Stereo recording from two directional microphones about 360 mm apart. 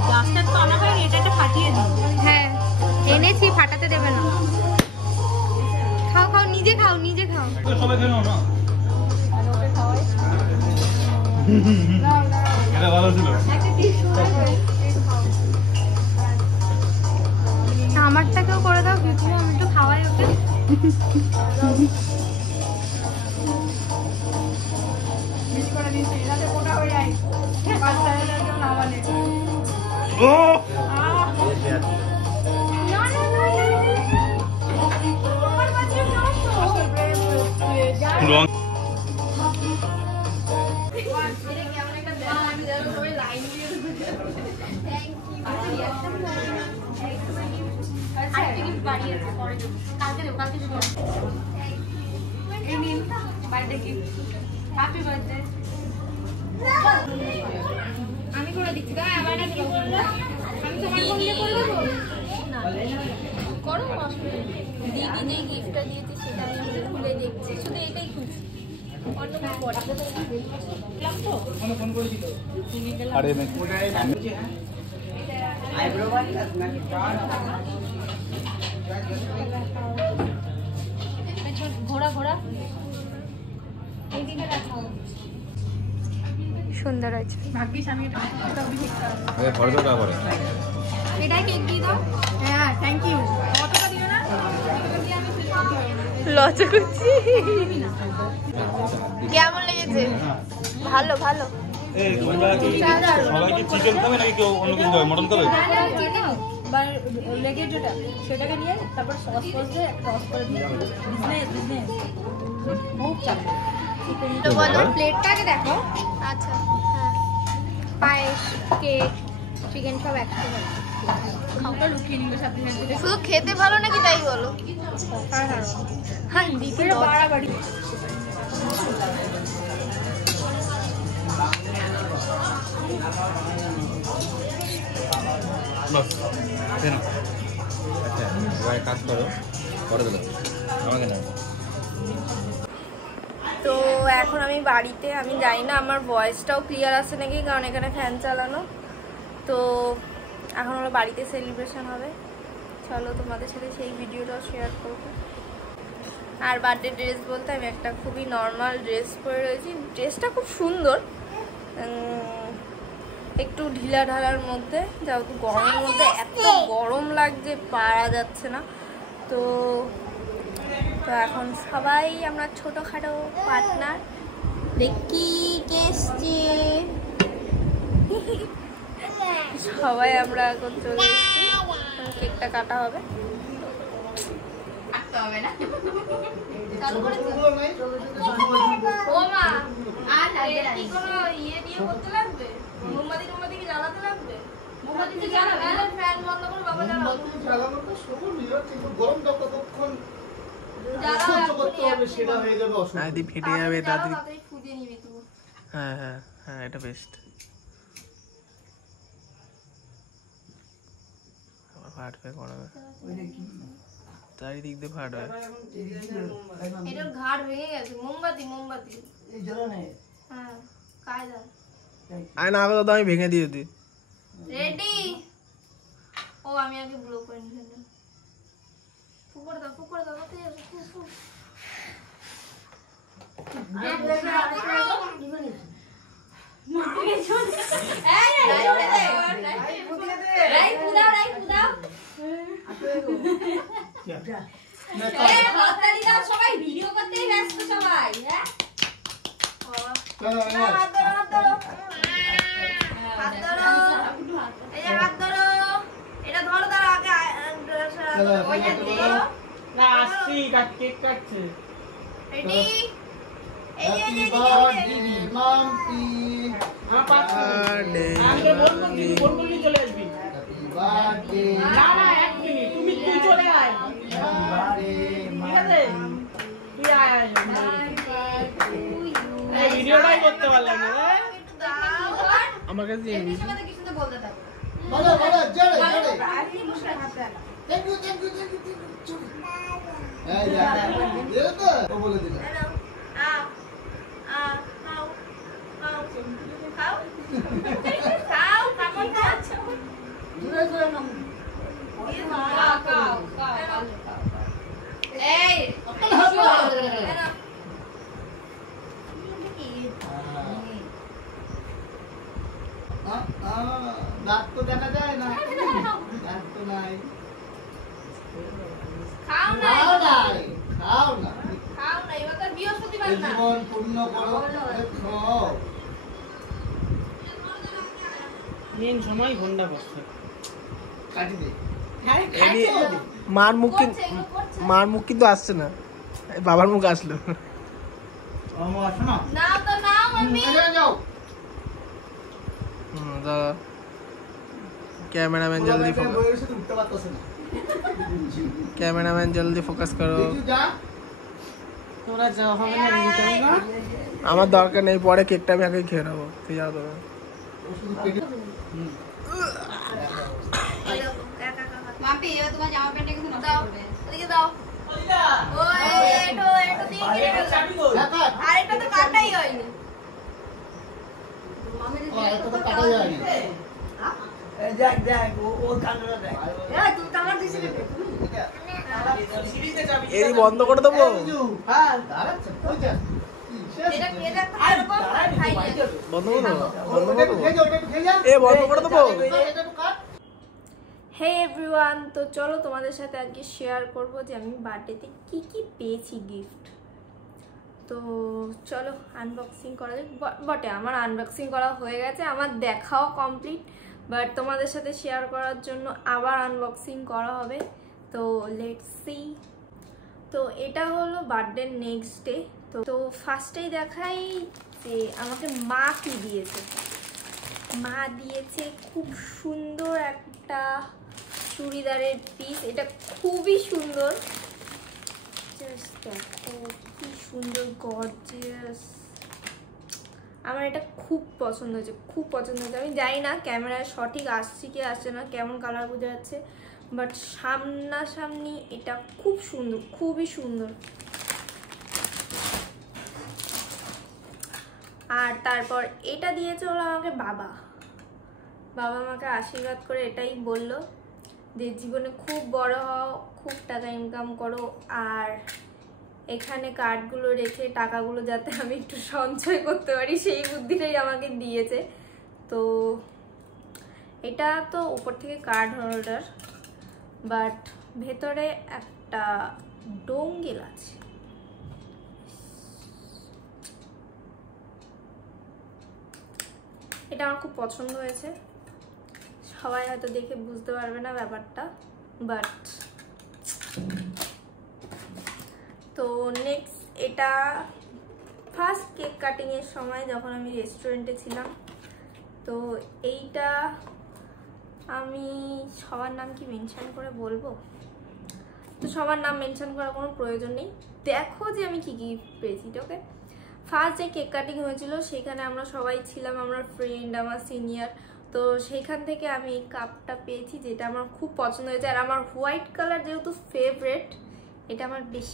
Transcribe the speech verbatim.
Duster তো আনা হয়নি, এটা একটা ফাটিয়ে দিই। হ্যাঁ এনেছি, ফাটাতে দেবে না। খাও খাও, নিজে খাও, নিজে খাও। সবাই খেলো না, ওকে খাওয়াই। এটা ভালো ছিল। আমারটাকেও করে দাও, কিছু আমি একটু খাওয়াই ওকে। মিস করে দিয়েছি, এটাতে মোটা হয়ে যায়। বাচ্চাদের জন্য না বলে। ও না না না তোমার বাচ্চা নাও তো। এটা কেমন একটা দেখ, আমি জানো সবাই লাইন দিয়ে থ্যাংক ইউ। আচ্ছা কি বাড়িয়েছে পরে কালকে দেব, কালকে দেব। এই নিন বার্থডে গিফট, হ্যাপি বার্থডে। আমি করে দিচ্ছি। গায় আবার না কি বললো, আমি তোমার বন্ধে করে দেব না করো। দিদি যে গিফটটা দিয়েছে সেটা আমি খুলে দেখছি, শুধু এটাই খুলছি। অন্য কিছু পড়া ক্লাস তো আমি ফোন করে দিল। আরে मैं কোডাই আছে আইব্রো वाली ना কার পেছন ঘোড়া ঘোড়া এই দিকে রাখাও। সুন্দর আছে। ভাগ্যিস আমি এটা অবধি দেখতে পাবো। এই ফটোটা করে এটা কেক দিয়ে দাও। হ্যাঁ থ্যাংক ইউ। কতটা দিও না, কতটা দিয়ে আমি লজ্জা করছি। কেমন লেগেছে? ভালো ভালো। এই তোমরা কি সবাই কি চিকেন খাবে নাকি কেউ অন্য কিছু খাবে? মটন খাবে? না না চিকেন বা লেগের যেটা সেটাকে নিয়ে তারপর সস সস দিয়ে ক্রস করে দিই। বিজনেস বিজনেস খুব চাপ। তো বলো প্লেটটাকে দেখো। আচ্ছা হ্যাঁ, পায়েস, কেক, চিকেন সব একসাথে খাওয়া লুকিয়ে নিল সাথে সাথে। শুধু খেতে ভালো নাকি তাই বলো? হ্যাঁ হ্যাঁ হ্যাঁ দিতে বাড়াবাড়ি। বাস দেন। আচ্ছা এবার কাজ করো, করে দিলাম আমাকে না। তো এখন আমি বাড়িতে, আমি জানি না আমার ভয়েসটাও ক্লিয়ার আসে নাকি, কারণ এখানে ফ্যান চালানো। তো এখন হলো বাড়িতে সেলিব্রেশন হবে, চলো তোমাদের সাথে সেই ভিডিওটাও শেয়ার করবো। আর বার্থডে ড্রেস বলতে আমি একটা খুবই নর্মাল ড্রেস পরে রয়েছি। ড্রেসটা খুব সুন্দর, একটু ঢিলা ঢালার মধ্যে, যেহেতু গরমের মধ্যে এত গরম লাগছে পারা যাচ্ছে না। তো তো এখন সবাই আমরা ছোটোখাটো পার্টনার। দেখি কে এসছে, সবাই আমরা এখন চলে এসেছি। কেকটা কাটা হবে, কাটতে হবে না। চালু করে ও মা আর কি কোনো ইয়ে দিয়ে করতে লাগবে? মোমবাতি মোমবাতি কি জ্বালাতে লাগবে? মোমবাতি কি জ্বালাবে? আরে ফ্যান বন্ধ করে বাবা জ্বালাও। জ্বালানো তো সব নিয়ে কিন্তু গরমটা কতক্ষণ জ্বালাতে করতে হবে সেটা হয়ে যাবে অসুবিধা। আদি ফেটে যাবে দাদি। ফুদিয়ে নিবি তুই। হ্যাঁ হ্যাঁ হ্যাঁ এটা বেস্ট। আবার ফাটবে গরমে। ওইটা কি? চারিদিক দিয়ে ফাট হয়। এটা ঘাড় ভেঙে গেছে। মোমবাতি মোমবাতি এই জ্বালানে। হ্যাঁ কায়দা। আই না আগে তো আমি ভেঙে দিয়ে দিই। রেডি? ও আমি আগে ব্লো করে নিলাম। ফুকর দাও ফুকর দাও তাতে ফুক। মুখে ছোট। এই এই ওরে দে। এই পুদা দে। এই পুদা এই পুদা। क्या मैं ए হাততালি দাও সবাই, ভিডিও করতেই ব্যস্ত সবাই। হ্যাঁ চলো না হাত ধরো হাত ধরো হাত ধরো এই যে হাত ধরো, এটা ধরো তার আগে ওইটা দিও না। আসছি কাট কেক কাটছে। Ready? Happy birthday Mampi. Happy birthday. আগে বলবো কি বলবো নি চলে আসবি। Happy birthday. না না এক মিনিট তুমি তুই চলে আয়। Happy birthday ঠিক আছে? তুই আয় আয়। এই ভিডিওটাই করতে পারলাম না রে। আমার কাছে এই সময় কিছু তো বলতে দাও। বলো বলো জোরে জোরে। আরে বসে হাতে না। Thank you thank you thank you. এই যা। এই তো ও বলে দিল। আ আ খাও খাও খাও খাও কামন দাও জোরে জোরে নাম খাও খাও খাও এই আ আ দাঁত তো দেখা যায় না দাঁত তো নাই খাও না খাও না খাও না খাও না এবার তো বৃহস্পতিবার না জীবন পূর্ণ করো খাও মেন সময় ঘন্টা বসছে কাটি দে হ্যাঁ কাটি দে মার মুখ মার মুখ কিন্তু আসছে না বাবার মুখ আসলো ও আসো না নাও তো নাও মাম্মি চলে যাও হুম দাদা कैमरामैन जल्दी फोकस कैमरामैन जल्दी फोकस करो তোরা যাও হবে না নিতে না আমার দরকার নেই পরে কেকটা আমি আগে খেয়ে নেব তুই যাও দাদা হুম মাপি এবার তোমার জামা প্যান্টটা কিন্তু নষ্ট করবে এদিকে দাও ওই এটো এটো দিয়ে কি আর এটা তো কাটাই হয়নি মামি এটা তো কাটা যায়নি দেখ দেখ ও ও কান্নাটা দেখ এই তুই কান্না দিছিস রে তুমি সিরিজে যাবি এই বন্ধ করে দেব হ্যাঁ দাঁড়াচ্ছে কই যা এটা কে দেখতে এরকম খাই বন্ধ করে দাও বন্ধ করে দাও খেয়ে যাও এটা খেয়ে যা এ বন্ধ করে দেব এটা তো কাট হে एवरीवन তো চলো তোমাদের সাথে আজকে শেয়ার করব যে আমি বার্থডেতে কি কি পেয়েছি গিফট তো চলো আনবক্সিং করা যাক বটে আমার আনবক্সিং করা হয়ে গেছে আমার দেখাও কমপ্লিট বাট তোমাদের সাথে শেয়ার করার জন্য আবার আনবক্সিং করা হবে তো লেটস সি তো এটা হলো বার্থডে নেক্সট ডে তো তো ফার্স্টেই দেখাই যে আমাকে মা কি দিয়েছে মা দিয়েছে খুব সুন্দর একটা চুড়িদারের পিস এটা খুবই সুন্দর জাস্ট দেখো কি সুন্দর গর্জিয়াস আমার এটা খুব পছন্দ হয়েছে খুব পছন্দ হয়েছে আমি জানি না ক্যামেরায় সঠিক আসছে কি আসছে না কেমন কালার বোঝা যাচ্ছে বাট সামনাসামনি এটা খুব সুন্দর খুবই সুন্দর আর তারপর এটা দিয়েছে হলো আমাকে বাবা বাবা আমাকে আশীর্বাদ করে এটাই বললো যে জীবনে খুব বড় হও খুব টাকা ইনকাম করো আর এখানে কার্ডগুলো রেখে টাকাগুলো যাতে আমি একটু সঞ্চয় করতে পারি সেই বুদ্ধিটাই আমাকে দিয়েছে তো এটা তো উপর থেকে কার্ড হোল্ডার বাট ভেতরে একটা ডোঙ্গেল আছে এটা আমার খুব পছন্দ হয়েছে সবাই হয়তো দেখে বুঝতে পারবে না ব্যাপারটা বাট তো নেক্সট এটা ফার্স্ট কেক কাটিং এর সময় যখন আমি রেস্টুরেন্টে ছিলাম তো এইটা আমি সবার নাম কি মেনশন করে বলবো তো সবার নাম মেনশন করার কোনো প্রয়োজন নেই দেখো যে আমি কি গিফট পেয়েছি ওকে ফার্স্ট যে কেক কাটিং হয়েছিল সেখানে আমরা সবাই ছিলাম আমরা ফ্রেন্ড আমার সিনিয়র তো সেইখান থেকে আমি এই কাপটা পেয়েছি যেটা আমার খুব পছন্দ হয়েছে আর আমার হোয়াইট কালার যেহেতু ফেভারিট এটা আমার বেশি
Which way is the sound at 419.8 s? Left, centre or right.
Centre.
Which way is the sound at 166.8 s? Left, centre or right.
Centre.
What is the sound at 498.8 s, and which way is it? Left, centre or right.
A woman's voice, centre.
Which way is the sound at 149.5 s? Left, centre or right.
Centre.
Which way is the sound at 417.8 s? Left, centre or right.
Centre.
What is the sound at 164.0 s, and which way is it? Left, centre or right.
A woman's voice, centre.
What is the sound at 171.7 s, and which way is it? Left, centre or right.
A woman's voice, centre.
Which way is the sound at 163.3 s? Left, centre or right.
Centre.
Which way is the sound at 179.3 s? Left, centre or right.
Centre.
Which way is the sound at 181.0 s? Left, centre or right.
Centre.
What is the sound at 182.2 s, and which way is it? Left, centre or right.
Speech, centre.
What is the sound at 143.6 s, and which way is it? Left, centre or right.
A woman's voice, centre.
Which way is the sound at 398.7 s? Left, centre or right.
Centre.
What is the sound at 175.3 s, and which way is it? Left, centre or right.
Child singing, centre.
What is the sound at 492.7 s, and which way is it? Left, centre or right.
A woman's voice, centre.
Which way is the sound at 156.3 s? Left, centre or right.
Centre.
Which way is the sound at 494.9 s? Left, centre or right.
Centre.